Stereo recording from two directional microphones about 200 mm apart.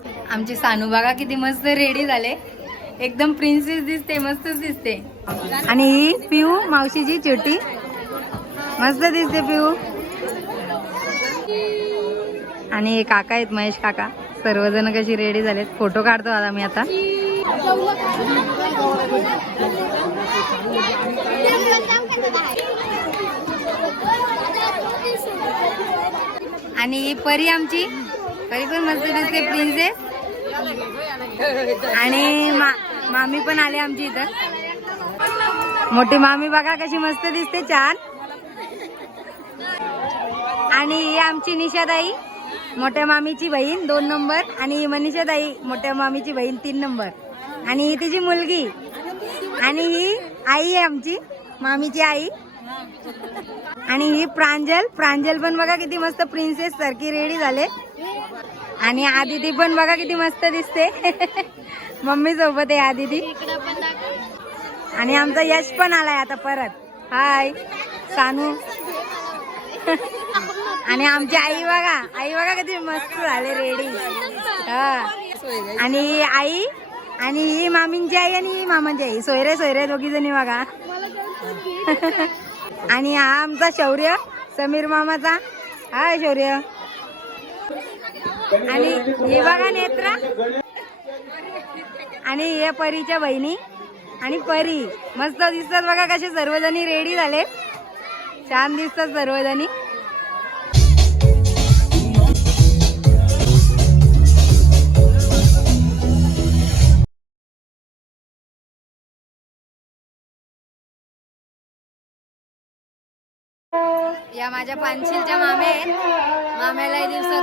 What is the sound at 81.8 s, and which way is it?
Speech, 10° right (ahead or behind).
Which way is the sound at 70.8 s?
5° right (ahead or behind).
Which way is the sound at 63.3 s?
30° right (ahead or behind).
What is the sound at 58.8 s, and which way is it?
Speech, 5° right (ahead or behind).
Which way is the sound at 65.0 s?
10° right (ahead or behind).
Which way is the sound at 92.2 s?
10° right (ahead or behind).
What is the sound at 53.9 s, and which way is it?
Speech, 10° right (ahead or behind).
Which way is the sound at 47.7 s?
10° right (ahead or behind).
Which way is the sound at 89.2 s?
10° right (ahead or behind).